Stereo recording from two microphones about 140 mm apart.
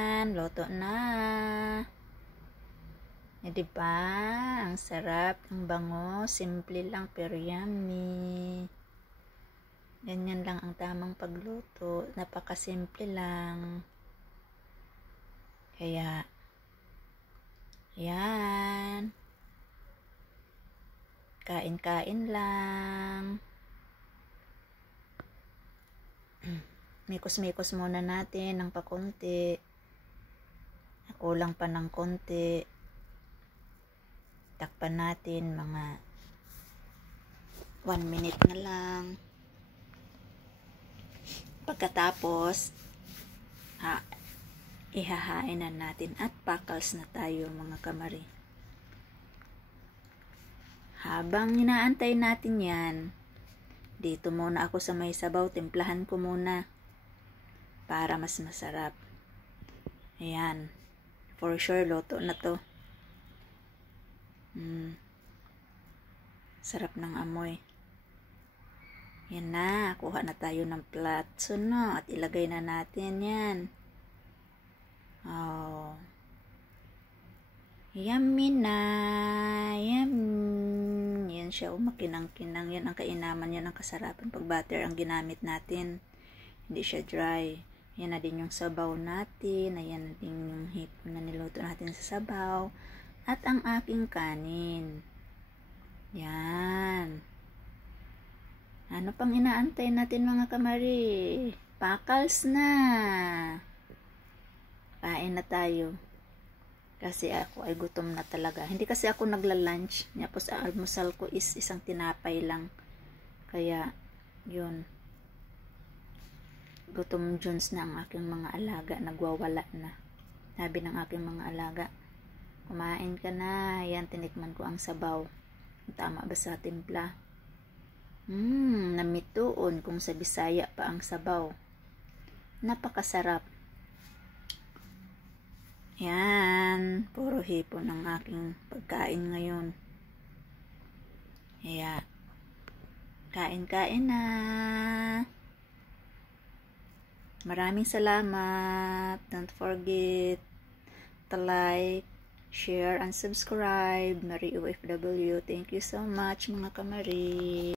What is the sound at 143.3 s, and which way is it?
Speech, 15° right (ahead or behind).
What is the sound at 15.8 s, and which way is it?
Speech, 5° right (ahead or behind).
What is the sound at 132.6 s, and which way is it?
A woman's voice, 20° right (ahead or behind).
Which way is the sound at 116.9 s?
20° right (ahead or behind).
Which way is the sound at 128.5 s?
20° right (ahead or behind).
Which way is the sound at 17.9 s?
5° right (ahead or behind).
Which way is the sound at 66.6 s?
Centre (ahead or behind).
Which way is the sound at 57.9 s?
5° right (ahead or behind).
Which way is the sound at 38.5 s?
5° right (ahead or behind).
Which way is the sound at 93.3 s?
15° right (ahead or behind).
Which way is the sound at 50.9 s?
10° right (ahead or behind).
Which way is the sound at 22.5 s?
5° right (ahead or behind).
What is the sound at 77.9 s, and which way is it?
Speech, 5° right (ahead or behind).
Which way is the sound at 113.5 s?
15° right (ahead or behind).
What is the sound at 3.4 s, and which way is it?
Speech, 5° right (ahead or behind).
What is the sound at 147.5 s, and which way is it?
Speech, 15° right (ahead or behind).